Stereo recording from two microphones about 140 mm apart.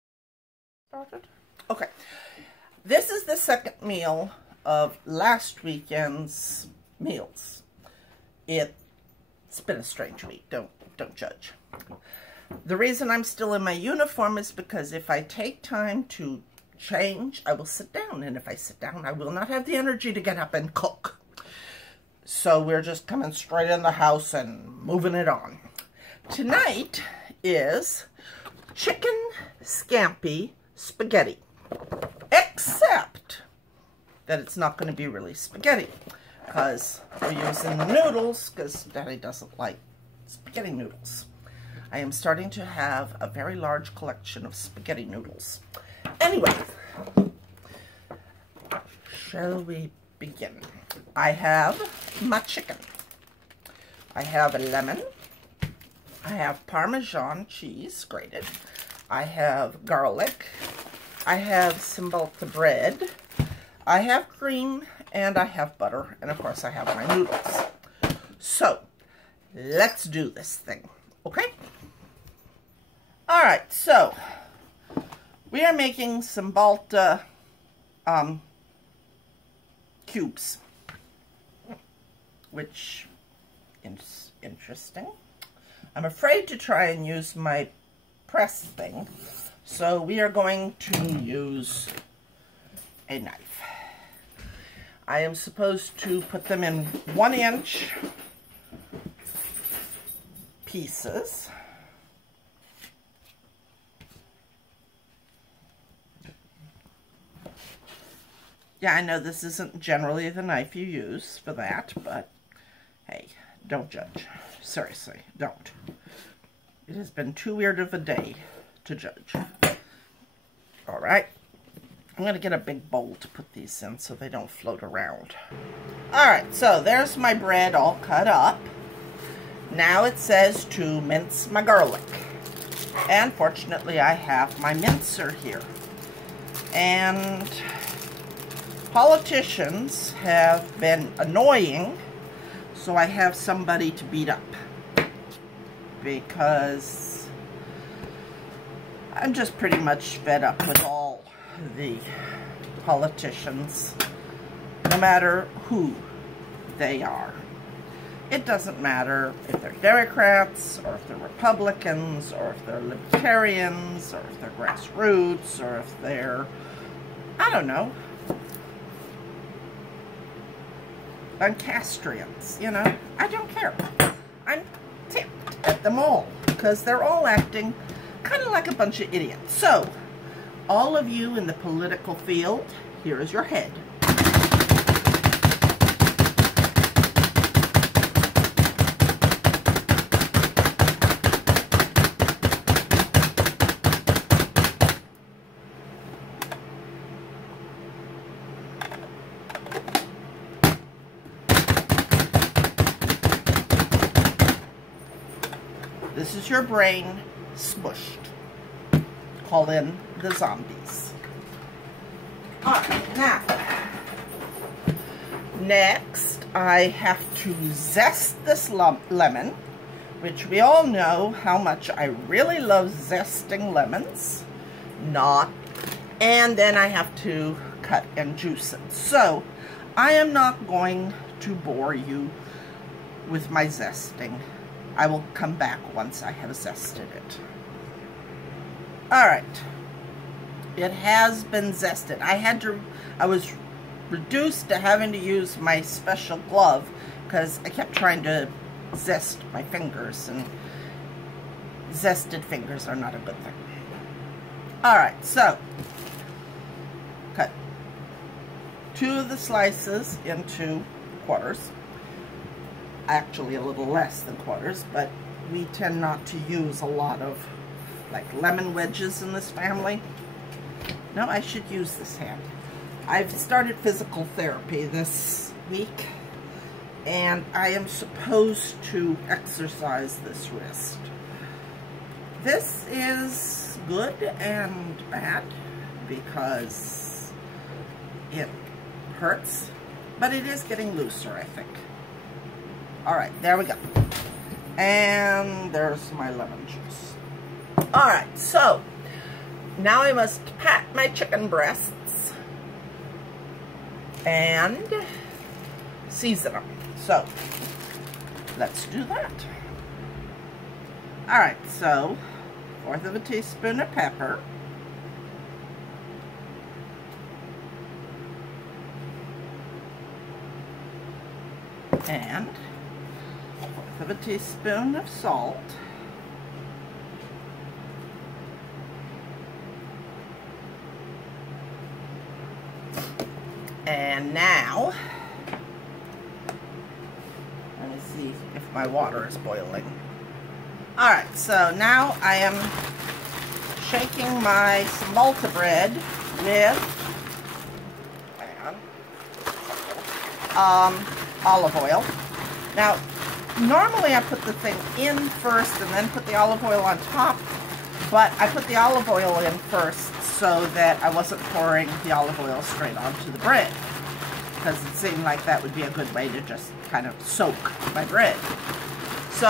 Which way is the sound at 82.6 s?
5° right (ahead or behind).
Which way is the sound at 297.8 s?
15° right (ahead or behind).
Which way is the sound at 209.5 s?
5° right (ahead or behind).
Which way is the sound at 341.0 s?
Centre (ahead or behind).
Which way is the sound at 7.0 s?
15° right (ahead or behind).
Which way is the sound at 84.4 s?
15° right (ahead or behind).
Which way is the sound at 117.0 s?
10° right (ahead or behind).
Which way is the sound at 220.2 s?
10° right (ahead or behind).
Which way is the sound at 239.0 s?
Centre (ahead or behind).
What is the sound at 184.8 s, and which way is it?
Chopping, 5° right (ahead or behind).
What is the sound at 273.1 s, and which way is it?
Speech, 15° right (ahead or behind).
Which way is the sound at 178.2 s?
5° left (ahead or behind).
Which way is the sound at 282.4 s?
15° right (ahead or behind).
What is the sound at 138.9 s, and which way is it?
Speech, centre (ahead or behind).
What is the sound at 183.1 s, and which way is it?
Gunshot, 10° right (ahead or behind).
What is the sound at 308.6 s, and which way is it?
Speech, centre (ahead or behind).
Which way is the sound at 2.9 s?
10° right (ahead or behind).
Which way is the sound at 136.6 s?
Centre (ahead or behind).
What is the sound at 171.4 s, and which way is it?
Speech, 5° right (ahead or behind).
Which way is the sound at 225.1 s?
20° right (ahead or behind).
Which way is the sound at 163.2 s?
10° right (ahead or behind).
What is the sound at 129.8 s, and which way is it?
Speech, centre (ahead or behind).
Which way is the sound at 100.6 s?
15° right (ahead or behind).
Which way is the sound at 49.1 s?
15° right (ahead or behind).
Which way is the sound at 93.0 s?
Centre (ahead or behind).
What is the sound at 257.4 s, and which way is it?
Speech, centre (ahead or behind).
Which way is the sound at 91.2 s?
45° right (ahead or behind).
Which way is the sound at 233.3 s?
5° left (ahead or behind).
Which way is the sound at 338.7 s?
10° right (ahead or behind).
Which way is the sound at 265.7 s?
20° right (ahead or behind).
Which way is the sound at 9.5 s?
15° right (ahead or behind).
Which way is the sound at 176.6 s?
20° right (ahead or behind).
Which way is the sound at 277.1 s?
25° right (ahead or behind).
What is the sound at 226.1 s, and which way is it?
Speech, 30° right (ahead or behind).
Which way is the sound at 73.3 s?
Centre (ahead or behind).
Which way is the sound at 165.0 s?
Centre (ahead or behind).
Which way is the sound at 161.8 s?
10° right (ahead or behind).